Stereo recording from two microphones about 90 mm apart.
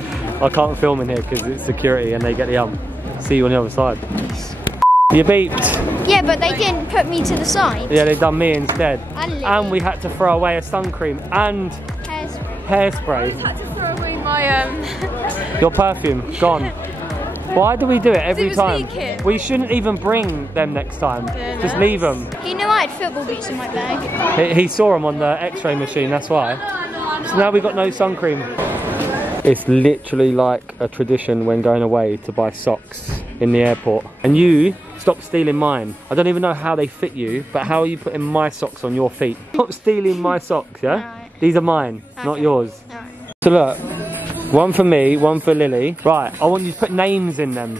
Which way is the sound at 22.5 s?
Centre (ahead or behind).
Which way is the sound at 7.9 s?
20° right (ahead or behind).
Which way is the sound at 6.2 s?
10° left (ahead or behind).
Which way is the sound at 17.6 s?
25° right (ahead or behind).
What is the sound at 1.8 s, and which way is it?
Speech, 25° right (ahead or behind).